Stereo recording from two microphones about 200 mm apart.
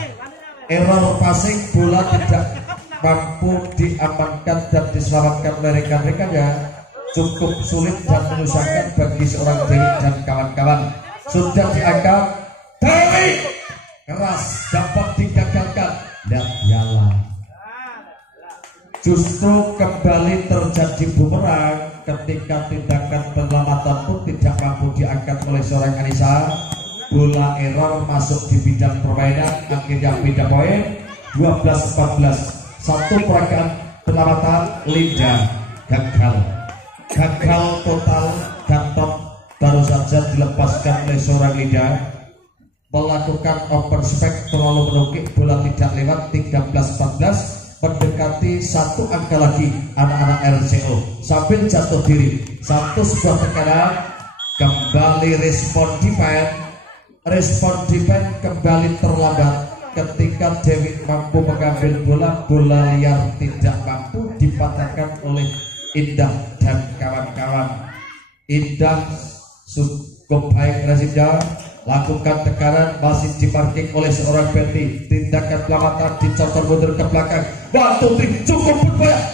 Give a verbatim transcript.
Error passing, bola tidak mampu diamankan dan diselamatkan oleh rekan-rekannya, cukup sulit dan menyusahkan bagi seorang Dewi dan kawan-kawan. Sudah diangkat, Dewi keras dapat digagalkan dan nyala. Justru kembali terjadi bumerang ketika tindakan penyelamatan pun tidak mampu diangkat oleh seorang Anissa. Bola error masuk di bidang permainan, akhirnya beda poin dua belas empat belas. Satu peragaan penyelamatan Linda gagal gagal total dan top baru saja dilepaskan oleh seorang Linda. Melakukan open spek terlalu menukik, bola tidak lewat. Tiga belas empat belas, mendekati satu angka lagi anak-anak R C O sambil jatuh diri. Satu sebuah tekanan, kembali respon defense. Respon defense kembali terlambat ketika Dewi mampu mengambil bola. Bola liar tidak mampu dipatahkan oleh Indah dan kawan-kawan. Indah cukup baik resipnya, lakukan tekanan, masih diparking oleh seorang Betty. Tindakan pelamatan dicocor mundur ke belakang. One, two, three, cukup berbahaya.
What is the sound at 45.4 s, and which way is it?
Speech, 50° left (ahead or behind).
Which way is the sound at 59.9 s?
55° left (ahead or behind).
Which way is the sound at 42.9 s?
50° left (ahead or behind).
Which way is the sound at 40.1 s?
50° left (ahead or behind).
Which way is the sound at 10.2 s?
55° left (ahead or behind).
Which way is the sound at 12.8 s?
55° left (ahead or behind).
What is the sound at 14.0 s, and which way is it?
Speech, 55° left (ahead or behind).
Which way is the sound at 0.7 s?
55° left (ahead or behind).